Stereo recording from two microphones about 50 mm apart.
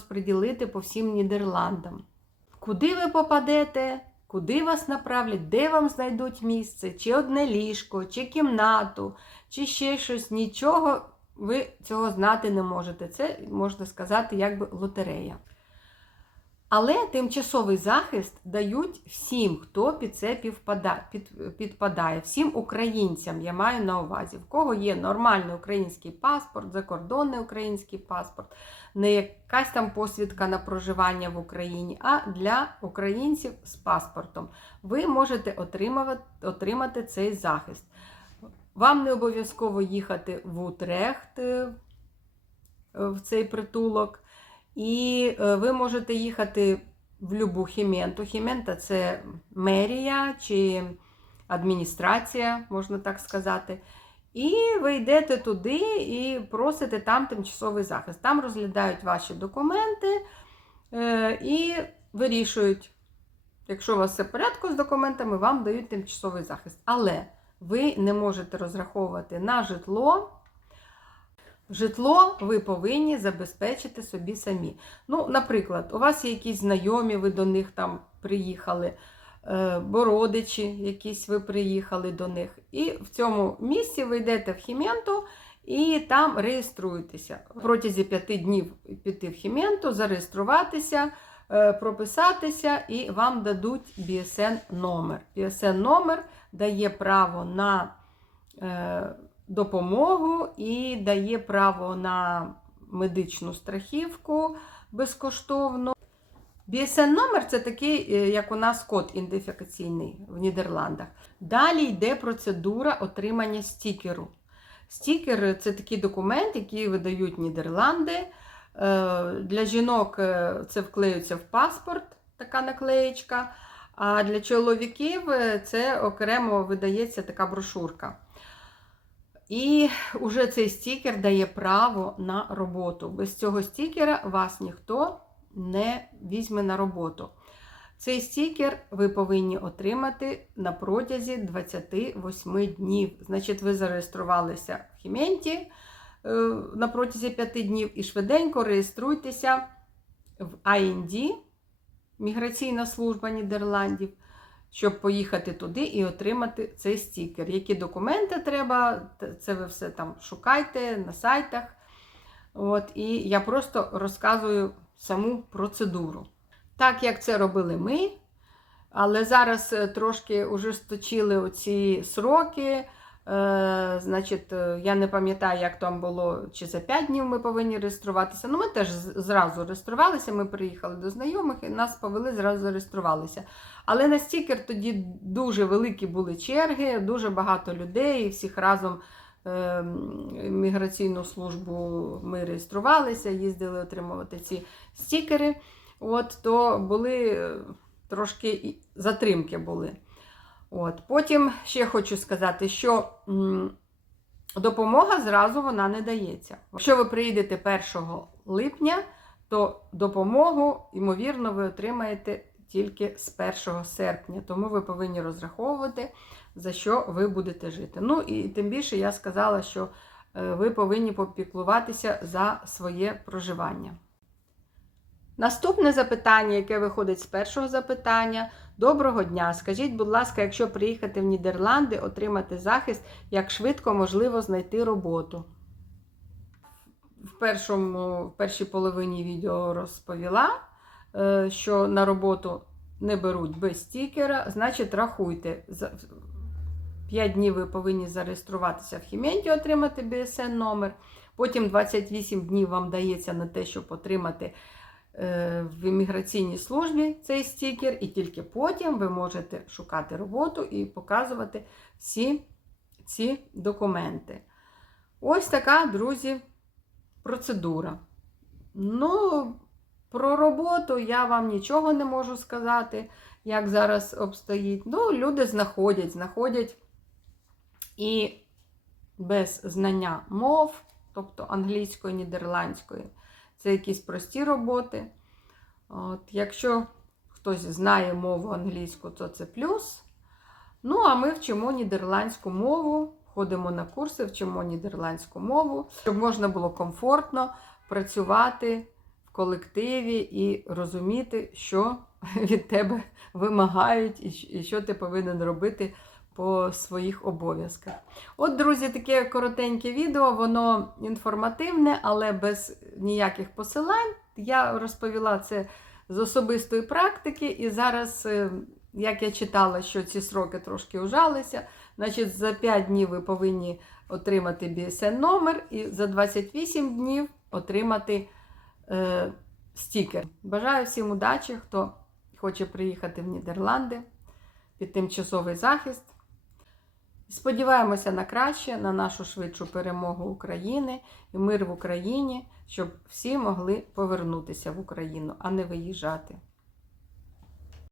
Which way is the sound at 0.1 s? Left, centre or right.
Left.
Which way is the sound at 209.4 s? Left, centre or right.
Left.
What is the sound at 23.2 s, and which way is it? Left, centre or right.
Speech, left.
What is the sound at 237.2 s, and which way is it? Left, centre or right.
Speech, left.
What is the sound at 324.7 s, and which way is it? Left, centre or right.
Speech, left.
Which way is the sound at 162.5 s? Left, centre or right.
Left.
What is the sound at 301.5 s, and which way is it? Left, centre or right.
Speech, left.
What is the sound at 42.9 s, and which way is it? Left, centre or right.
Speech, left.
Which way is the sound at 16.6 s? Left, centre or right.
Left.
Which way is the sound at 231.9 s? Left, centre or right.
Centre.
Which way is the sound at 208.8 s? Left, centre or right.
Left.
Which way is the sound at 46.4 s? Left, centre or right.
Left.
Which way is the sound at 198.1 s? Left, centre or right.
Left.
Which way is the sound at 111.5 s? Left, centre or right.
Centre.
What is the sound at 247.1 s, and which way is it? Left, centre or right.
Speech, left.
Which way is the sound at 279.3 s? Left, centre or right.
Left.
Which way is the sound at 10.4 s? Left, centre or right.
Centre.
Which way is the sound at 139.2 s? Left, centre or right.
Left.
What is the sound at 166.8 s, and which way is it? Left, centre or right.
A woman's voice, centre.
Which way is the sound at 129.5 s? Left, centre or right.
Left.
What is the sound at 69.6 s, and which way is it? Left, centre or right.
Speech, left.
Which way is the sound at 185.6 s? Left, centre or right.
Left.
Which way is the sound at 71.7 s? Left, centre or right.
Left.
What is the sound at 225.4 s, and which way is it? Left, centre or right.
A woman's voice, centre.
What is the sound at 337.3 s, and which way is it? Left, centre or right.
Speech, left.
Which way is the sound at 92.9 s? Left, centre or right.
Left.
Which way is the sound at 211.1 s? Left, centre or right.
Left.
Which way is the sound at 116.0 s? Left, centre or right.
Left.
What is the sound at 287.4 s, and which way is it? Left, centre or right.
Speech, left.